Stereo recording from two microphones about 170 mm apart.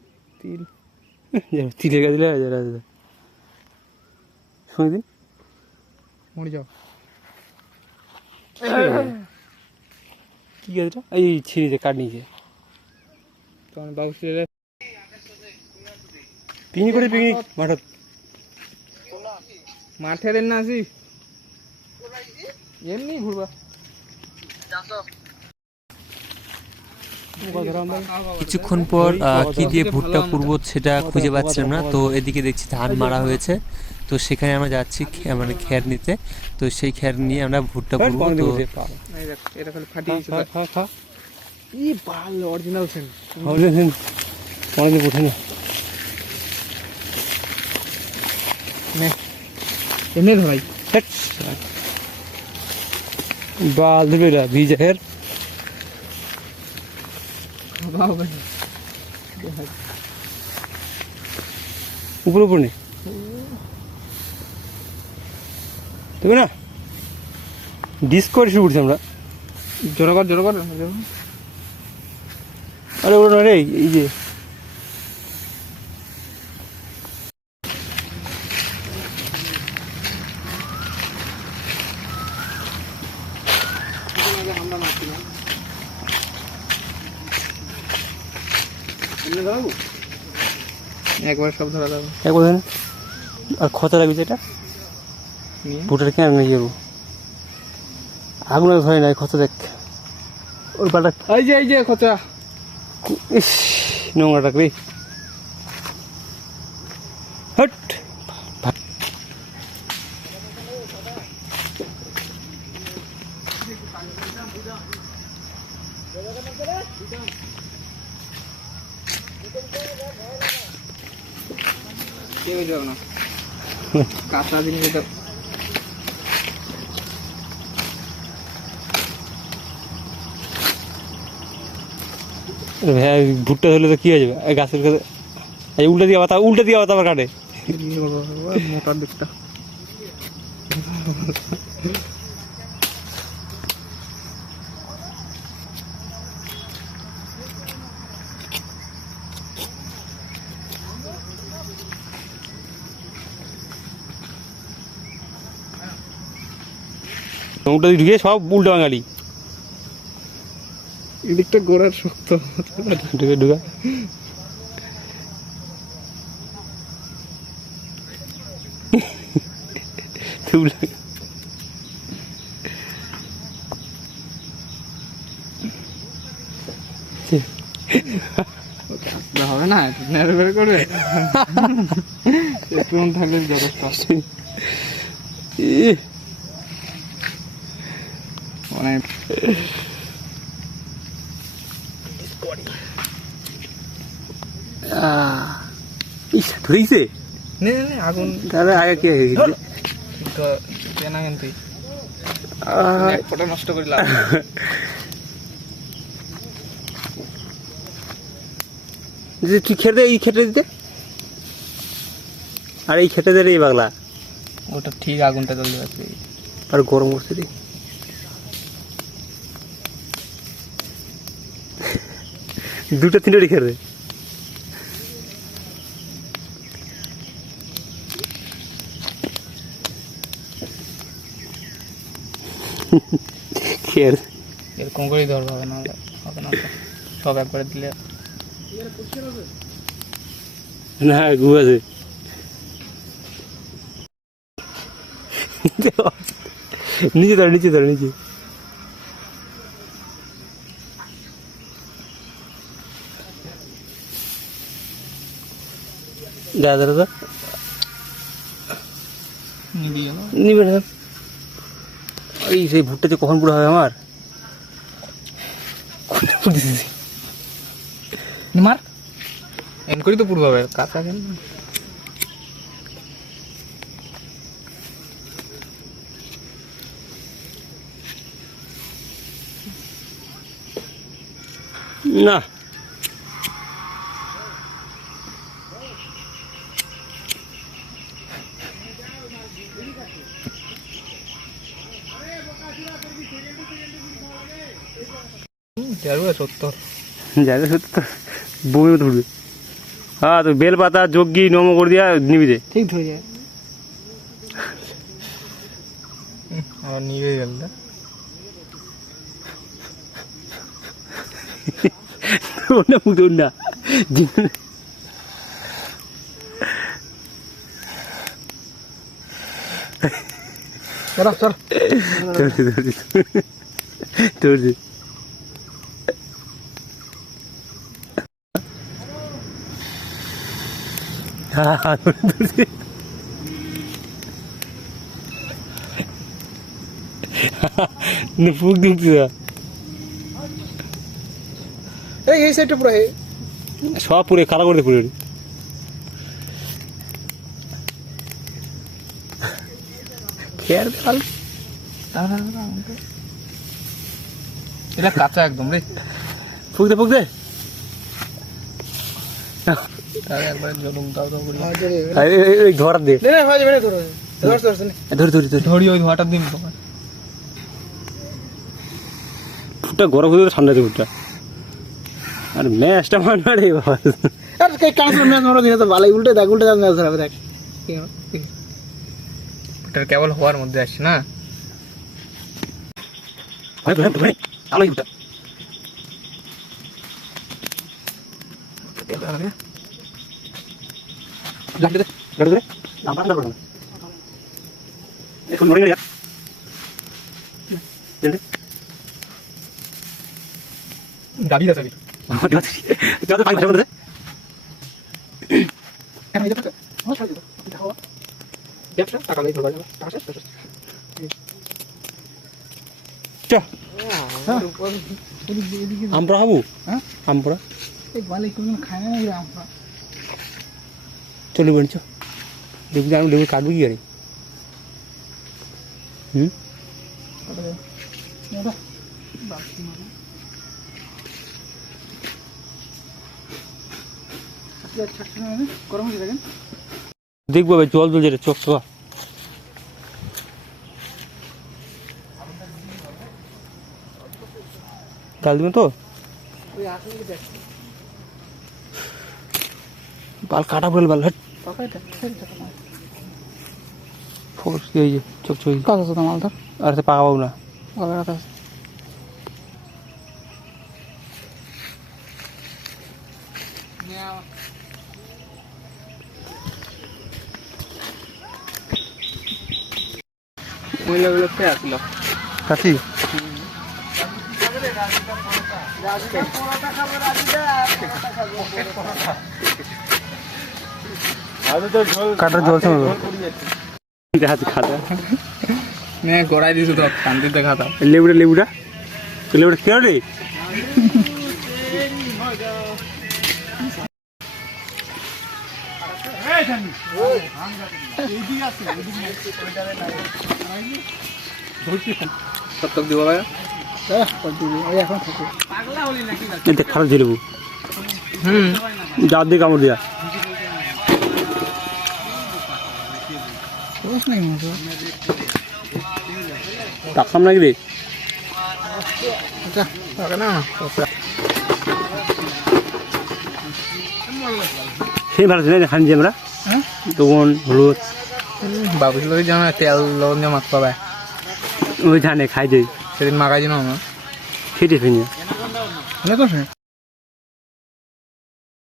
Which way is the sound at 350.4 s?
20° right (ahead or behind).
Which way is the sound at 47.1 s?
60° left (ahead or behind).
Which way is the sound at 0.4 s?
45° right (ahead or behind).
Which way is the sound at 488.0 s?
15° right (ahead or behind).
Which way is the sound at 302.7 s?
45° right (ahead or behind).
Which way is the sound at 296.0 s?
55° right (ahead or behind).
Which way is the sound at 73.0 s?
40° right (ahead or behind).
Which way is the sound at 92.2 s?
25° right (ahead or behind).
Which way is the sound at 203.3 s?
90° right.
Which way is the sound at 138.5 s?
40° right (ahead or behind).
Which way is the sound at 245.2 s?
30° right (ahead or behind).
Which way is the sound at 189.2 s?
35° right (ahead or behind).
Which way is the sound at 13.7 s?
50° right (ahead or behind).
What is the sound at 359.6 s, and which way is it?
Speech, 25° right (ahead or behind).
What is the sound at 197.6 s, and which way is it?
Cricket, 55° right (ahead or behind).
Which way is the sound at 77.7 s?
55° left (ahead or behind).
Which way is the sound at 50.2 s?
50° right (ahead or behind).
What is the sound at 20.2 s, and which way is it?
Speech, 55° right (ahead or behind).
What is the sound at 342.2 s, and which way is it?
Speech, 55° right (ahead or behind).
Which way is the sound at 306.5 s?
40° right (ahead or behind).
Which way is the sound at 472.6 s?
5° right (ahead or behind).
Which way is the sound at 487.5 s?
30° right (ahead or behind).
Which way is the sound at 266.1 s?
30° right (ahead or behind).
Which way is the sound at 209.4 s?
20° right (ahead or behind).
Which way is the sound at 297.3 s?
10° left (ahead or behind).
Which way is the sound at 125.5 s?
55° left (ahead or behind).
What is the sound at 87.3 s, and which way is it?
Walk, 60° left (ahead or behind).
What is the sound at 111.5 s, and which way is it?
Walk, 40° left (ahead or behind).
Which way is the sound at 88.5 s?
65° left (ahead or behind).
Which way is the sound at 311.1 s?
Centre (ahead or behind).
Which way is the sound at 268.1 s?
25° right (ahead or behind).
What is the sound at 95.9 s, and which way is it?
Speech, 20° right (ahead or behind).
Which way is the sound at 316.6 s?
15° left (ahead or behind).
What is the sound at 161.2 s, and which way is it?
Speech, 30° right (ahead or behind).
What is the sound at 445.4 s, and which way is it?
Speech, 50° right (ahead or behind).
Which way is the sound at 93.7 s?
25° right (ahead or behind).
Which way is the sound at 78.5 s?
60° left (ahead or behind).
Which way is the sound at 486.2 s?
55° right (ahead or behind).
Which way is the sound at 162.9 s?
35° right (ahead or behind).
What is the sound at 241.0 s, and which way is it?
Speech, 35° right (ahead or behind).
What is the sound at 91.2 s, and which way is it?
Speech, 55° right (ahead or behind).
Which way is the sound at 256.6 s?
30° right (ahead or behind).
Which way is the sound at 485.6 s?
60° right (ahead or behind).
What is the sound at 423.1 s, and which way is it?
Speech, 60° right (ahead or behind).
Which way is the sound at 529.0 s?
20° right (ahead or behind).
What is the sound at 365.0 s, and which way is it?
Speech, 25° right (ahead or behind).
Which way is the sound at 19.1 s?
40° right (ahead or behind).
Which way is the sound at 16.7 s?
60° right (ahead or behind).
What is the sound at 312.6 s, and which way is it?
Speech, 25° left (ahead or behind).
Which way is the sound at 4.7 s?
20° right (ahead or behind).